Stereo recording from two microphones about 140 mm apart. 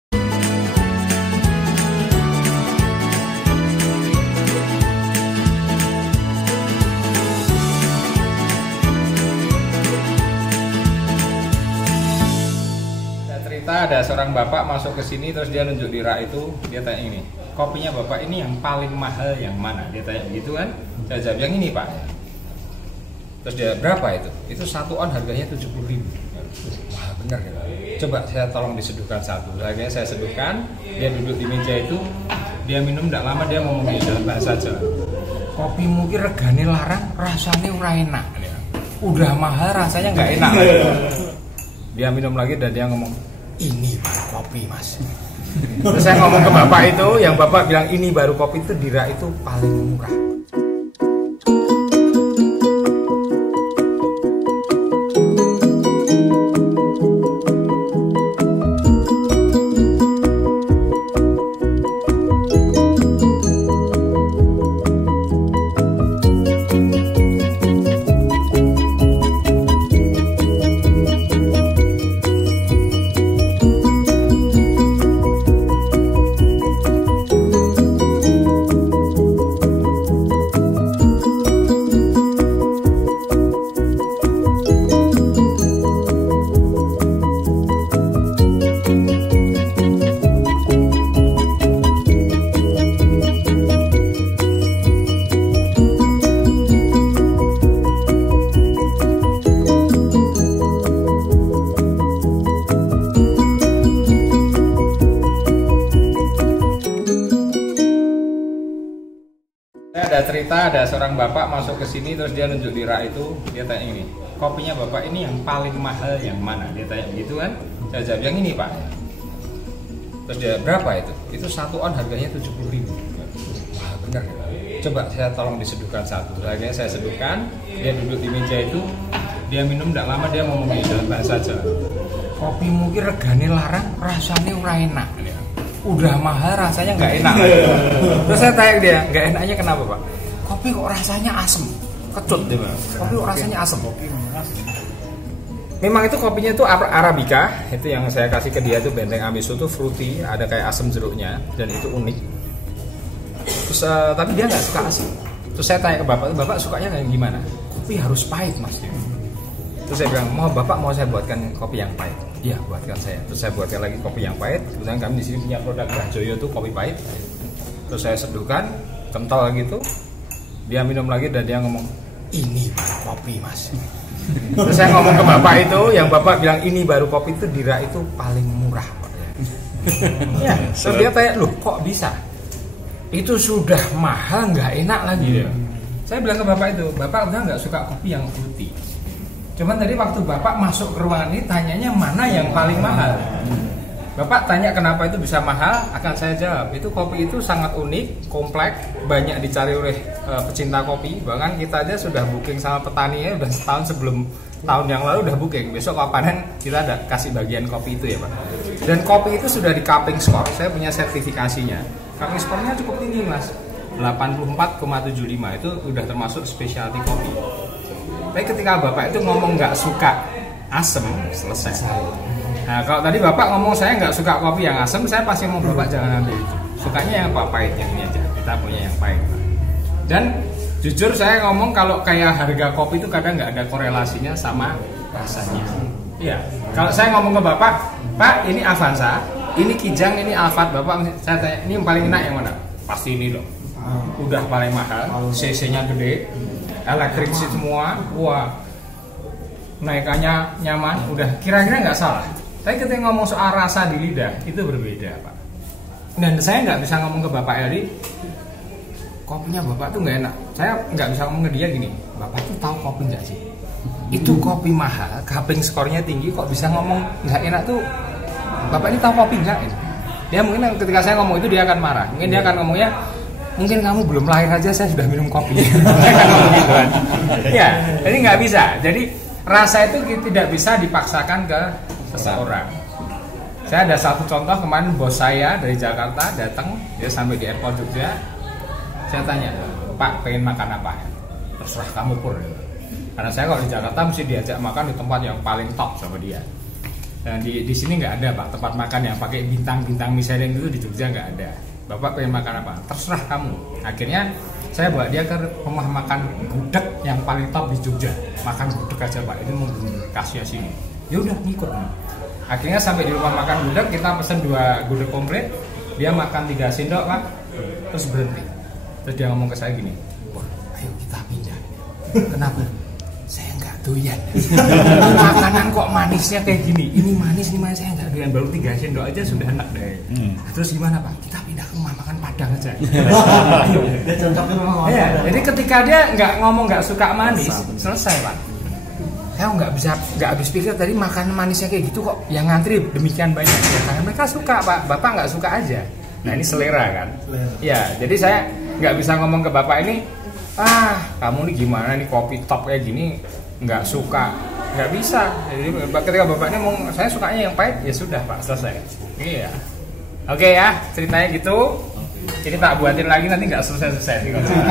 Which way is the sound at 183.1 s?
10° left (ahead or behind).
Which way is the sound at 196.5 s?
5° left (ahead or behind).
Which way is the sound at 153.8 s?
Centre (ahead or behind).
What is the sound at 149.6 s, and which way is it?
Speech, 5° left (ahead or behind).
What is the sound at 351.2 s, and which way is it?
A man's voice, centre (ahead or behind).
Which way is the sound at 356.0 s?
5° left (ahead or behind).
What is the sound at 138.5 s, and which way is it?
Speech, 15° left (ahead or behind).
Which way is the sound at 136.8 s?
15° left (ahead or behind).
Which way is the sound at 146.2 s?
10° left (ahead or behind).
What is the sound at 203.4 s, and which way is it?
Speech, 15° left (ahead or behind).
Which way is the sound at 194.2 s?
10° left (ahead or behind).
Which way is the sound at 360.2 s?
15° left (ahead or behind).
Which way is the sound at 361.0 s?
Centre (ahead or behind).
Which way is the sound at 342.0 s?
Centre (ahead or behind).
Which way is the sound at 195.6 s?
15° right (ahead or behind).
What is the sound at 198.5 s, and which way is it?
Speech, 5° right (ahead or behind).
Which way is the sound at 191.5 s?
15° right (ahead or behind).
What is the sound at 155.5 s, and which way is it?
Speech, 5° left (ahead or behind).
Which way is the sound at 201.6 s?
10° right (ahead or behind).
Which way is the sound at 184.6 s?
15° right (ahead or behind).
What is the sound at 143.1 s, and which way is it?
A man's voice, 20° left (ahead or behind).